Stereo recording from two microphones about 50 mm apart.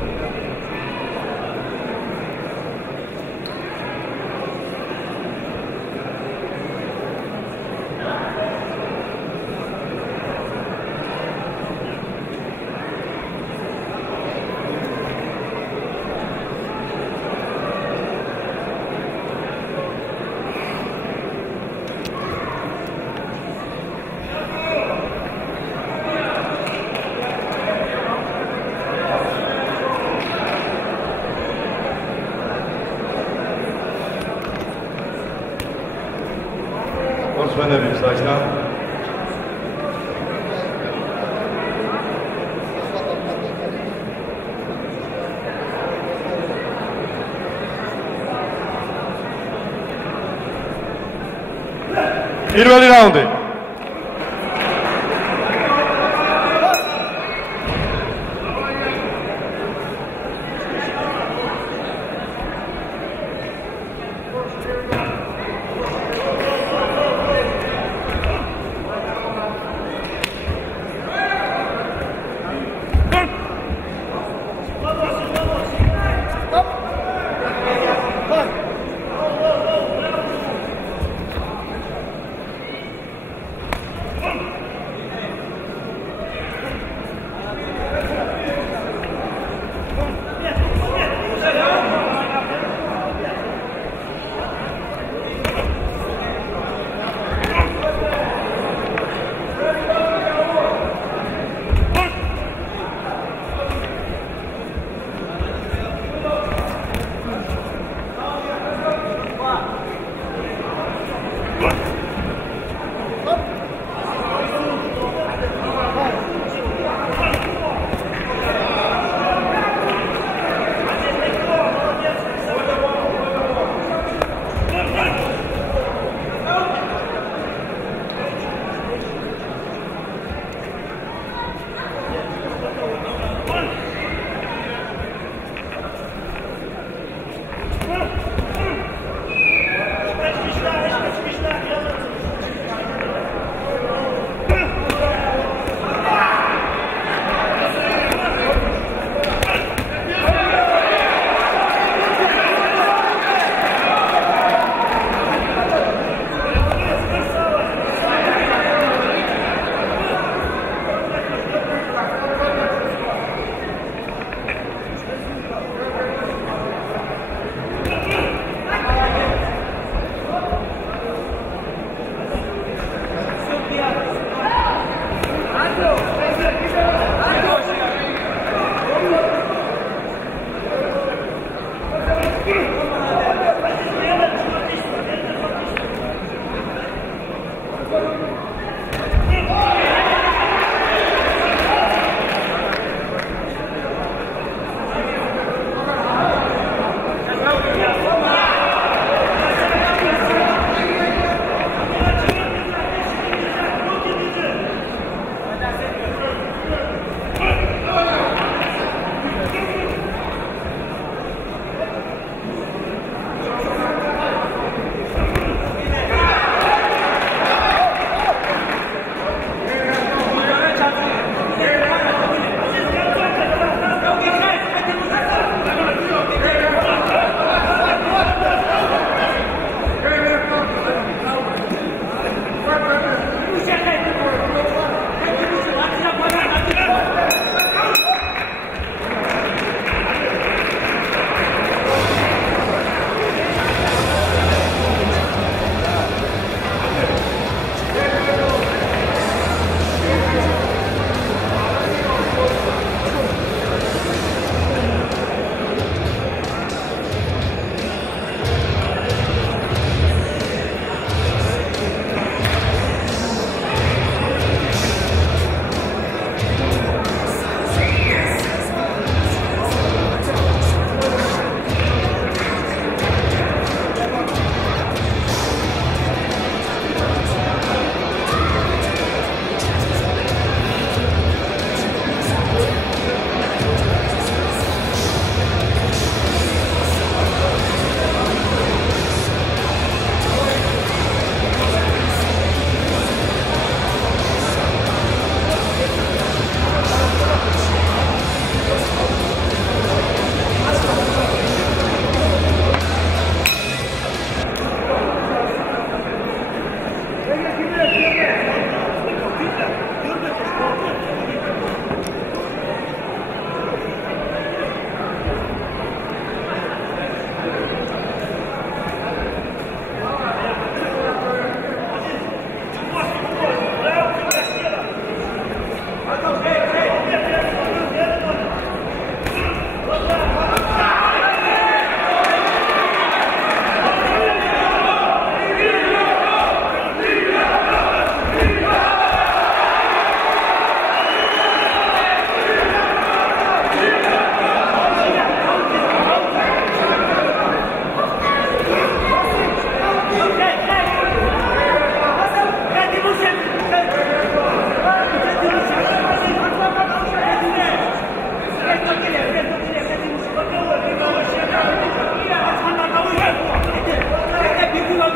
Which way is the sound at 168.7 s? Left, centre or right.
Left.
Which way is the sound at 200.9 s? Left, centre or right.
Left.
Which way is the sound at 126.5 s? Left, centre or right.
Left.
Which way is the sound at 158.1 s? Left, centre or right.
Right.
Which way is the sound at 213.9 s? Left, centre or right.
Right.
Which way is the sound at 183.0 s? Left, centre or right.
Left.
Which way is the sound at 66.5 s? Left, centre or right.
Left.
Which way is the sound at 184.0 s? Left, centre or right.
Right.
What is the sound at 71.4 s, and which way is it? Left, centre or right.
Basketball bounce, right.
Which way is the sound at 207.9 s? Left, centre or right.
Right.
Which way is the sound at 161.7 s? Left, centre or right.
Right.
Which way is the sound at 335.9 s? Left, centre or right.
Left.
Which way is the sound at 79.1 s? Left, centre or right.
Right.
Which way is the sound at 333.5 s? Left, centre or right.
Right.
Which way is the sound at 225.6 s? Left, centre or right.
Right.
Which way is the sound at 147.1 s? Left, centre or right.
Right.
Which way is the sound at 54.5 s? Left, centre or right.
Right.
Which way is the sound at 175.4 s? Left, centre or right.
Left.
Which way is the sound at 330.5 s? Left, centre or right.
Left.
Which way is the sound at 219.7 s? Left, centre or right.
Right.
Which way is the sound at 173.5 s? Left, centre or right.
Left.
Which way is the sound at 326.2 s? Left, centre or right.
Left.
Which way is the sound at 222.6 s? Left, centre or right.
Right.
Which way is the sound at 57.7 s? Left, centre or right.
Left.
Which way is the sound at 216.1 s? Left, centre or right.
Left.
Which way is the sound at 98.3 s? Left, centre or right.
Left.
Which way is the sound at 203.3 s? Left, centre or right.
Right.